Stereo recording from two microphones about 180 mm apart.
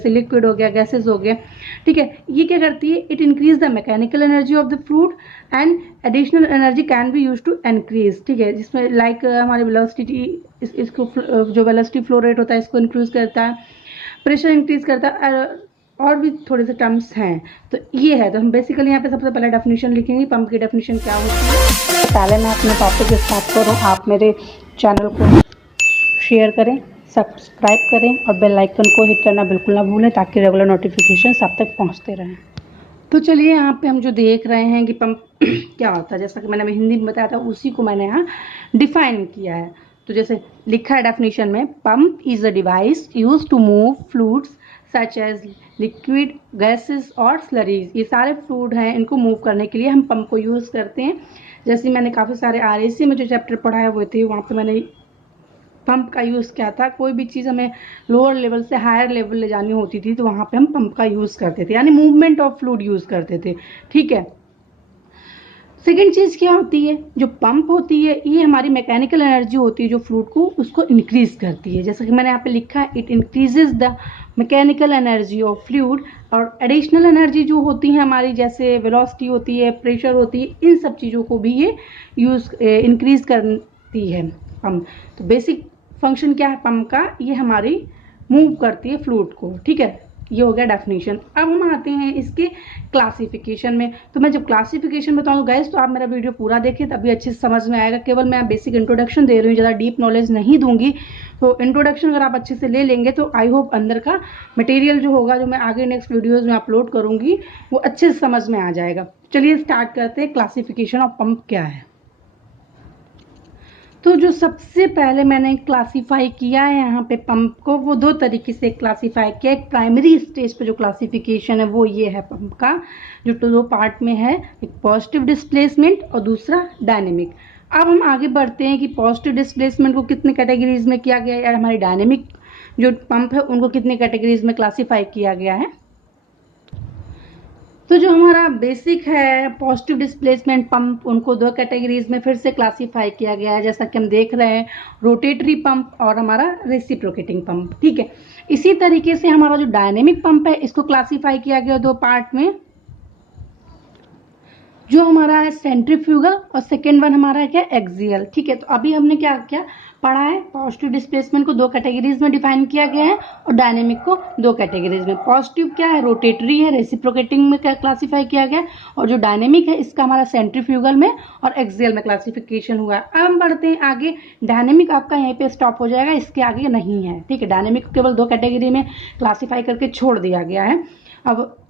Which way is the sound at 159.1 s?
45° right (ahead or behind).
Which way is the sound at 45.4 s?
50° right (ahead or behind).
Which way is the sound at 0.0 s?
60° right (ahead or behind).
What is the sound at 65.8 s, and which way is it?
A woman's voice, 50° right (ahead or behind).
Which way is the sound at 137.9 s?
45° right (ahead or behind).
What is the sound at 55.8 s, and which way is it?
A woman's voice, 55° right (ahead or behind).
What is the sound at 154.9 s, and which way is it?
A woman's voice, 50° right (ahead or behind).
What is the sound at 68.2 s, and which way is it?
A woman's voice, 50° right (ahead or behind).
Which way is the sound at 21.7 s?
Centre (ahead or behind).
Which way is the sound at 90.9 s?
55° right (ahead or behind).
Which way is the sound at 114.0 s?
50° right (ahead or behind).